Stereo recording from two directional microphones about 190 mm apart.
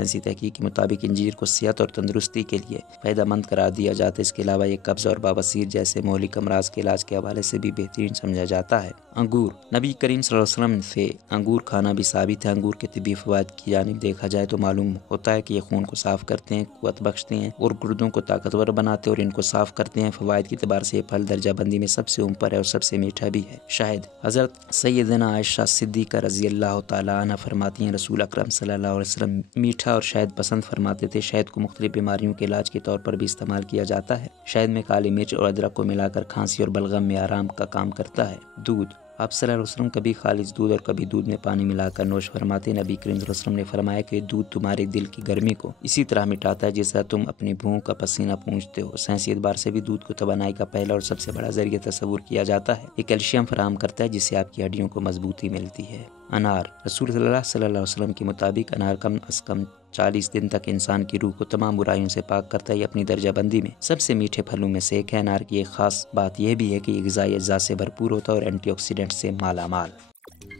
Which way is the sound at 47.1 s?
45° left (ahead or behind).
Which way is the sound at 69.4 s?
30° left (ahead or behind).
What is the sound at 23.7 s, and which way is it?
Speech, 45° left (ahead or behind).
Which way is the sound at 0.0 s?
40° left (ahead or behind).